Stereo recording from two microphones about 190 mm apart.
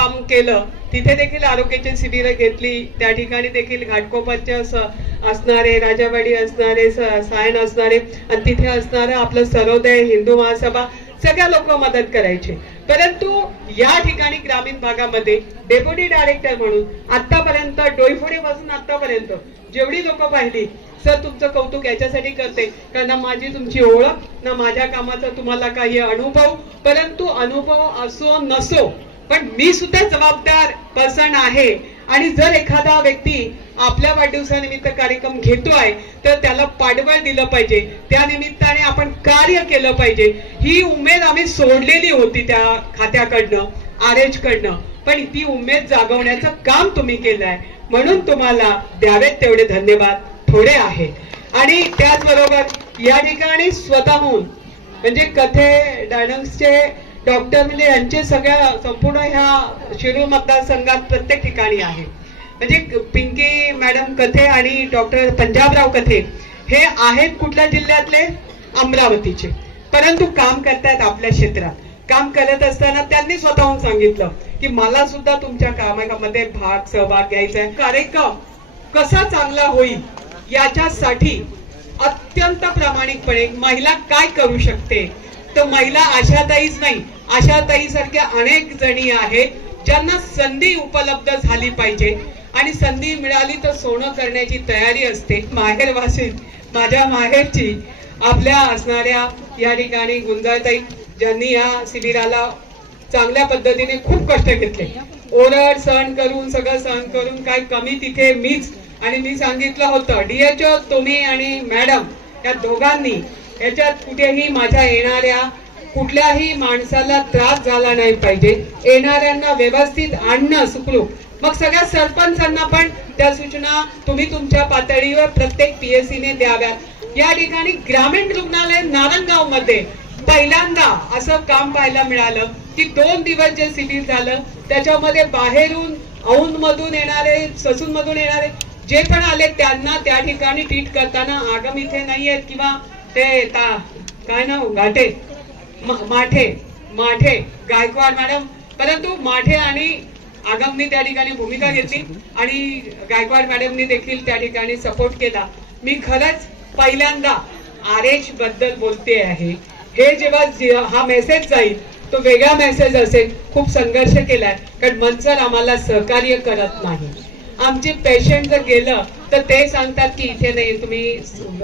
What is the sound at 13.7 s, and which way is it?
A woman's voice, 70° left (ahead or behind).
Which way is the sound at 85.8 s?
60° left (ahead or behind).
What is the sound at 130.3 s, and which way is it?
A man's voice, 60° left (ahead or behind).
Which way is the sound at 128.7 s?
65° left (ahead or behind).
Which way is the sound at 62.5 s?
65° left (ahead or behind).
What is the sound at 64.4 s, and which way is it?
A man's voice, 60° left (ahead or behind).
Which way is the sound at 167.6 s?
60° left (ahead or behind).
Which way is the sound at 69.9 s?
60° left (ahead or behind).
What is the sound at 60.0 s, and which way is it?
A man's voice, 65° left (ahead or behind).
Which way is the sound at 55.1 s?
65° left (ahead or behind).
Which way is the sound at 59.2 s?
70° left (ahead or behind).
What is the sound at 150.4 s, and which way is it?
A man's voice, 60° left (ahead or behind).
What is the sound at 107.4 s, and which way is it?
Speech, 60° left (ahead or behind).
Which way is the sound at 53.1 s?
65° left (ahead or behind).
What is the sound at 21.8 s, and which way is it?
A man's voice, 65° left (ahead or behind).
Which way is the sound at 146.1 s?
60° left (ahead or behind).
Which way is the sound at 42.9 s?
65° left (ahead or behind).